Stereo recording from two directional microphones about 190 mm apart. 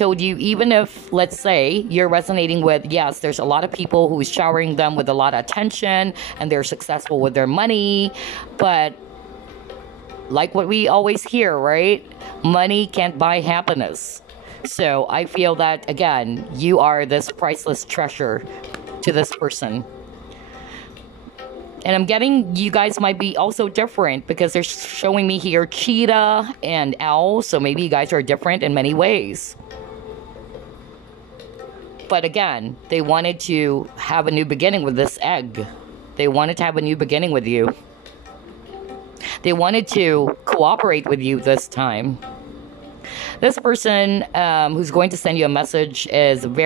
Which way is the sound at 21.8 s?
30° right (ahead or behind).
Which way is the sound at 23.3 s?
35° right (ahead or behind).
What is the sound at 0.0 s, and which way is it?
Speech, 35° right (ahead or behind).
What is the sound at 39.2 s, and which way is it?
Speech, 35° right (ahead or behind).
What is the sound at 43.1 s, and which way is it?
Speech, 35° right (ahead or behind).